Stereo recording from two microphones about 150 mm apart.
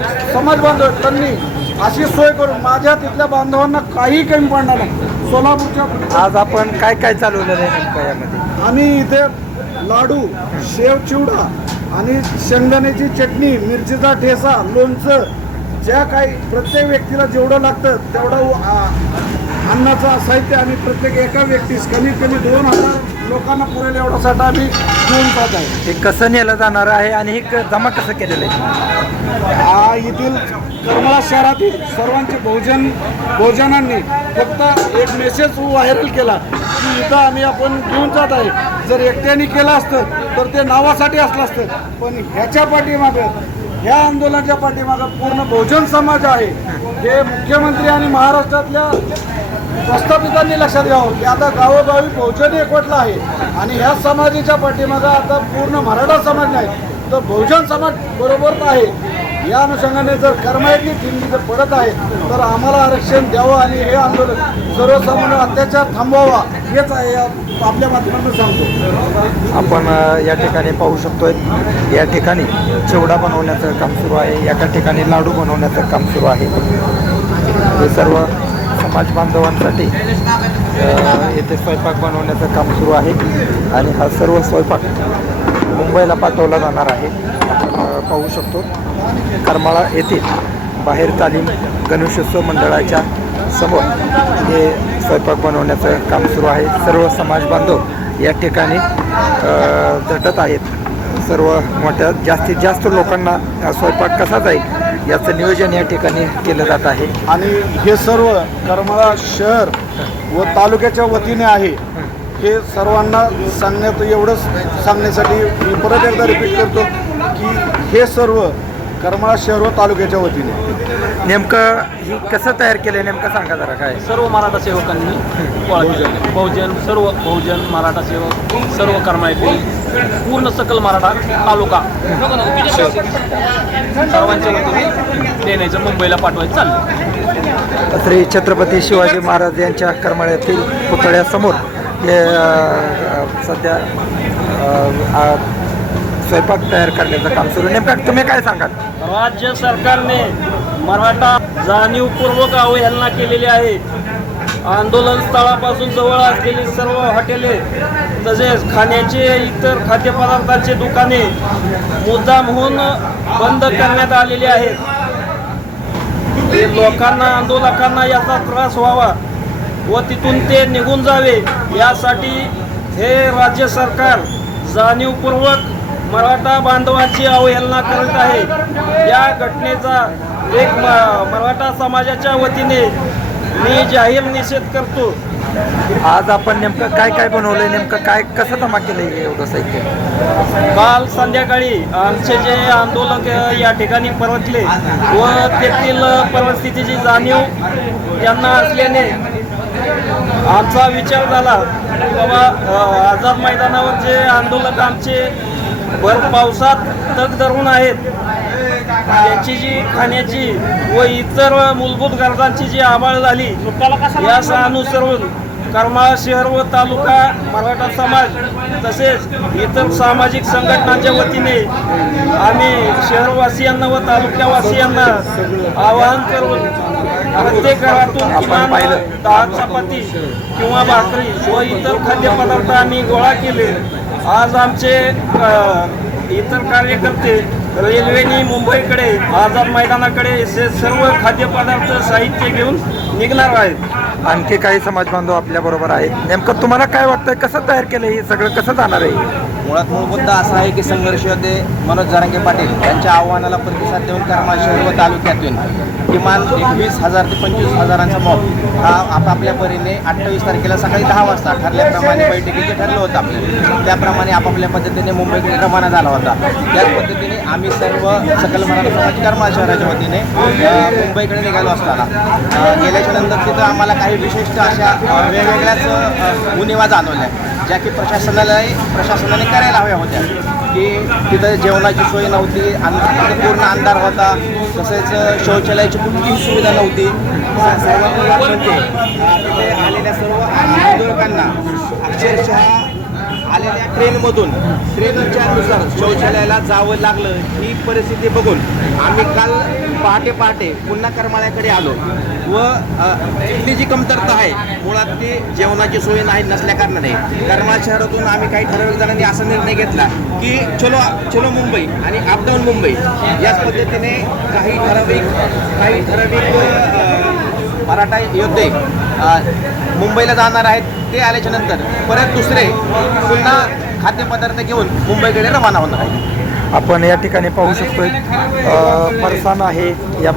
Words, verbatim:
समाज बांधव त्यांनी अशी सोय करून माझ्या तिथल्या बांधवांना काही कमी पडणार नाही. सोलापूरच्या आज आपण काय काय चालवलेलं आहे नेमकं यामध्ये? आम्ही इथे लाडू, शेव चिवडा आणि शेंगदाण्याची चटणी, मिरचीचा ठेसा, लोणचं, ज्या काही प्रत्येक व्यक्तीला जेवढं लागतं तेवढं अन्नाचं साहित्य आणि प्रत्येक एका व्यक्तीस कमीत कमी दोन हजार लोकांना पुरेल एवढ्यासाठी आम्ही घेऊन जात आहे. हे कसं नेलं जाणार आहे आणि हे जमा कसं केलेलं आहे? हा येथील करमाळा शहरातील सर्वांचे बहुजन बहुजनांनी फक्त एक मेसेज व्हायरल केला की इथं आम्ही आपण घेऊन जात आहे. जर एकट्याने केलं असतं तर ते नावासाठी असलं असतं, पण ह्याच्या पाठीमागं ह्या आंदोलनाच्या पाठीमागं पूर्ण बहुजन समाज आहे. हे मुख्यमंत्री आणि महाराष्ट्रातल्या प्रस्थापितांनी लक्षात घ्यावं की आता गावोगावी बहुजन एकवटला आहे आणि ह्या समाजाच्या पाठीमागं आता पूर्ण मराठा समाज नाही तर बहुजन समाज बरोबर आहे. या अनुषंगाने जर करमाळ्यातली दिल्ली जर पडत आहे तर आम्हाला आरक्षण द्यावं आणि हे आंदोलन सर्वसामान्य अत्याचार थांबवावा हेच आहे आपल्या माध्यमातून सांगतो. आपण या ठिकाणी पाहू शकतोय, या ठिकाणी चिवडा बनवण्याचं काम सुरू आहे, एका ठिकाणी लाडू बनवण्याचं काम सुरू आहे. हे सर्व समाज बांधवांसाठी येथे स्वयंपाक बनवण्याचं काम सुरू आहे आणि हा सर्व स्वयंपाक मुंबईला पाठवला जाणार आहे. पाहू शकतो करमाळा येथील बाहेर तालीम गणेशोत्सव मंडळाच्या समोर हे स्वयंपाक बनवण्याचं काम सुरू आहे. सर्व समाज बांधव या ठिकाणी झटत आहेत. सर्व मोठ्या जास्तीत जास्त लोकांना स्वयंपाक कसा जाईल याचं नियोजन या ठिकाणी केलं जात आहे आणि हे सर्व करमाळा शहर व तालुक्याच्या वतीने आहे. हे सर्वांना सांगण्यात एवढंच सांगण्यासाठी मी परत एकदा रिपीट करतो की हे सर्व करमाळा शहर व तालुक्याच्या वतीने. नेमकं ही कसं तयार केलं नेमकं सांगा जरा. काय सर्व मराठा सेवकांनी बहुजन बहुजन सर्व बहुजन मराठा सेवक सर्व करमाळ्यातील पूर्ण सकल मराठा तालुका सर्वांच्या वतीने देण्याचं मुंबईला पाठवायचं चाललं. श्री छत्रपती शिवाजी महाराज यांच्या करमाळ्यातील पुतळ्यासमोर हे सध्या स्वयंपाक तयार करण्याचं काम सुरू. नेमकं तुम्ही काय सांगाल? राज्य सरकारने मराठा जाणीवपूर्वक अवहेलना केलेली आहे. आंदोलन स्थळापासून जवळ असलेली सर्व हॉटेले तसेच खाण्याचे इतर खाद्यपदार्थांचे दुकाने मुद्दाम होऊन बंद करण्यात आलेली आहेत. लोकांना आंदोलकांना याचा त्रास व्हावा व तिथून ते निघून जावे यासाठी हे राज्य सरकार जाणीवपूर्वक मराठा बांधवांची अवहेलना करत आहे। या घटनेचा एक मराठा समाजाच्या वतीने मी जाहीर निषेध करतो। आज आपण नेमकं काय काय बनवलंय, नेमकं काय कसं जमा केलंय एवढं साहित्य? काल संध्याकाळी आमचे जे आंदोलक या ठिकाणी परतले व तेथील परिस्थितीची जाणीव त्यांना असल्याने आमचा विचार झाला की बाबा आझाद मैदानावर जे आंदोलक आमचे भर पावसात तग धरून आहेत त्यांची जी खाण्याची व इतर मूलभूत गरजांची जी आबाळ झाली यास अनुसरून करमाळा शहर व तालुका मराठा समाज तसेच इतर सामाजिक संघटनांच्या वतीने आम्ही शहरवासियांना व तालुक्यावासियांना आवाहन करून प्रत्येक घरातून किमान दहा चपाती किंवा भाकरी व इतर खाद्यपदार्थ आम्ही गोळा केले। आज आमचे इतर कार्यकर्ते रेल्वेने मुंबईकडे आझाद मैदानाकडे हे सर्व खाद्यपदार्थ साहित्य घेऊन निघणार आहेत। आणखी काही समाज बांधव आपल्या बरोबर आहेत। नेमकं तुम्हाला काय वाटतं, कसं तयार केलं हे सगळं, कसं जाणार आहे? मुळात मूळ मुद्दा असा आहे की संघर्ष योद्धे मनोज जरांगे पाटील यांच्या आव्हानाला प्रतिसाद देऊन करमाळा शहर व तालुक्यातून किमान एकवीस हजार ते पंचवीस हजारांचा मॉब हा आपापल्या परीने अठ्ठावीस तारखेला सकाळी दहा वाजता ठरल्याप्रमाणे बैठकीचे ठरलं होतं आपलं, त्याप्रमाणे आपापल्या पद्धतीने मुंबईकडे रवाना झाला होता। त्याच पद्धतीने आम्ही सर्व सकल मराठा समाज करमाळा शहराच्या वतीने मुंबईकडे निघालो असताना गेल्याच्या नंतर तिथं आम्हाला काही विशिष्ट अशा वेगवेगळ्याच उणिवा जाणवल्या ज्या की प्रशासनाला प्रशासनाने करायला हव्या होत्या, की तिथं जेवणाची सोय नव्हती, तिथं पूर्ण अंधार होता, तसेच शौचालयाची कुठलीही सुविधा नव्हती। सर्वात तिथे आलेल्या सर्व आंदोलकांना अक्षरशः आलेल्या ट्रेनमधून ट्रेनच्यानुसार शौचालयाला जावं लागलं। ही परिस्थिती बघून आम्ही काल पहाटे पहाटे पुन्हा करमाळ्याकडे आलो व इथली जी कमतरता आहे मुळात ती जेवणाची सोय नाही नसल्या कारणाने करमाळा शहरातून आम्ही काही ठराविक जणांनी असा निर्णय घेतला की चलो चलो मुंबई आणि अपडाऊन मुंबई याच पद्धतीने काही ठराविक काही ठराविक मराठा योद्धे मुंबईला जाणार आहेत। ते आल्याच्या नंतर परत दुसरे पुन्हा खाद्यपदार्थ घेऊन मुंबईकडे रवाना होणार आहे। आपण या ठिकाणी पाहू शकतोय फरसाण आहे या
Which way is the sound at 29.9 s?
80° left.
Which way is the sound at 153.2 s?
40° left (ahead or behind).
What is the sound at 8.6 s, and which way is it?
Speech, 50° right (ahead or behind).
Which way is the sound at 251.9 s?
10° left (ahead or behind).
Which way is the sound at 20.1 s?
65° right (ahead or behind).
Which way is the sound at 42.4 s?
75° left (ahead or behind).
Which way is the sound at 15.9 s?
55° right (ahead or behind).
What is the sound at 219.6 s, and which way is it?
Speech, centre (ahead or behind).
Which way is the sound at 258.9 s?
Centre (ahead or behind).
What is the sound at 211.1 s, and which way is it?
Speech, centre (ahead or behind).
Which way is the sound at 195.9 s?
Centre (ahead or behind).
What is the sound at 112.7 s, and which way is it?
Speech, 10° left (ahead or behind).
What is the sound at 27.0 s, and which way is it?
Speech, 30° left (ahead or behind).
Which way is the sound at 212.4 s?
Centre (ahead or behind).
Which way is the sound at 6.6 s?
10° left (ahead or behind).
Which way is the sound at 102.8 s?
10° right (ahead or behind).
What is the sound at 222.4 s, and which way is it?
Speech, centre (ahead or behind).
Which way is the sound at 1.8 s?
Centre (ahead or behind).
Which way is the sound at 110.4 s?
10° right (ahead or behind).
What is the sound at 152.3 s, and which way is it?
Speech, 5° left (ahead or behind).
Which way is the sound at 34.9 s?
90° left.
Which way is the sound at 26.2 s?
30° left (ahead or behind).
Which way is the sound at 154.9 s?
5° left (ahead or behind).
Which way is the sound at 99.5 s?
5° left (ahead or behind).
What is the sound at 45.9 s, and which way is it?
Speech, 15° left (ahead or behind).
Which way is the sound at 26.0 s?
10° left (ahead or behind).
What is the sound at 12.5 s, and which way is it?
Speech, 55° right (ahead or behind).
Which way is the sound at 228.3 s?
5° right (ahead or behind).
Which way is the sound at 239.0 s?
5° right (ahead or behind).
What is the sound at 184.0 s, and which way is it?
Speech, centre (ahead or behind).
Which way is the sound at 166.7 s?
Centre (ahead or behind).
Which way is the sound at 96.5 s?
10° left (ahead or behind).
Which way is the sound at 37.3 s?
80° left.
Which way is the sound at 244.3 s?
15° left (ahead or behind).